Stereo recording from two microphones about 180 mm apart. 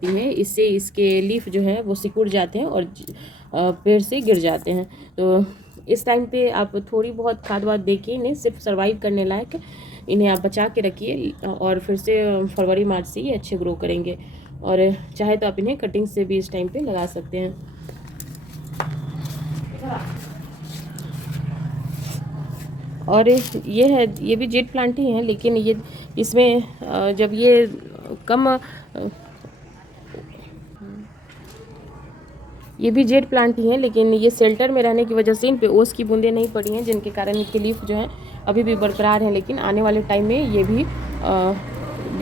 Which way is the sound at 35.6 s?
40° left (ahead or behind).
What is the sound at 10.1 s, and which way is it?
A woman's voice, 35° right (ahead or behind).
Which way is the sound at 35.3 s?
25° left (ahead or behind).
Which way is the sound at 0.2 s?
55° right (ahead or behind).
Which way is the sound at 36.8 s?
5° right (ahead or behind).